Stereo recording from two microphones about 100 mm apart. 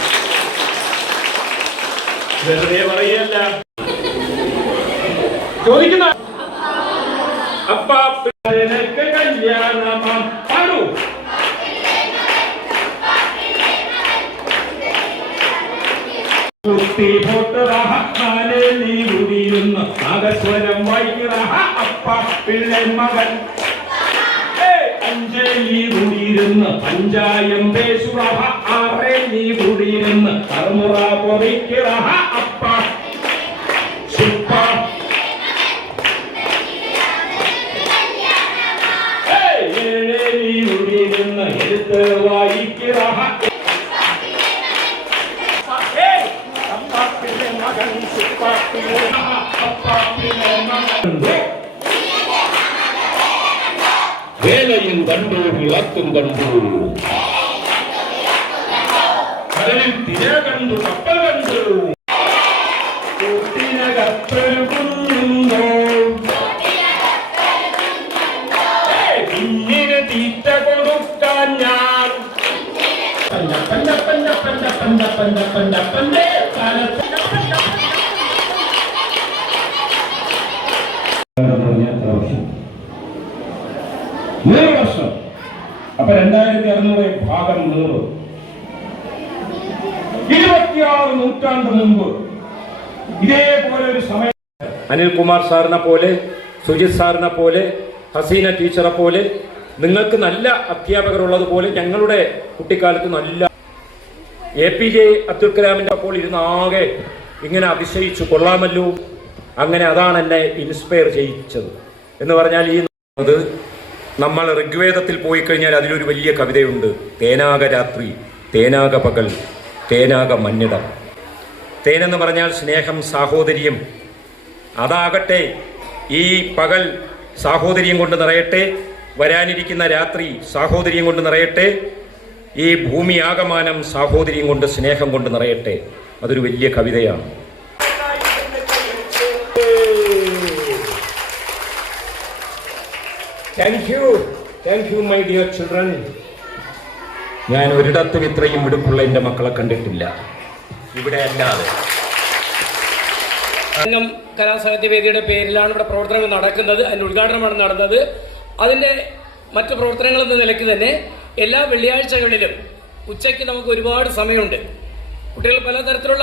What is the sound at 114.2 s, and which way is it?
A man's voice, 20° left (ahead or behind).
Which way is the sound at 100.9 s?
45° left (ahead or behind).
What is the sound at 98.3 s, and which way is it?
A man's voice, 40° left (ahead or behind).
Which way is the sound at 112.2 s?
30° left (ahead or behind).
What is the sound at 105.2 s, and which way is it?
A man's voice, 30° left (ahead or behind).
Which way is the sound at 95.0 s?
40° left (ahead or behind).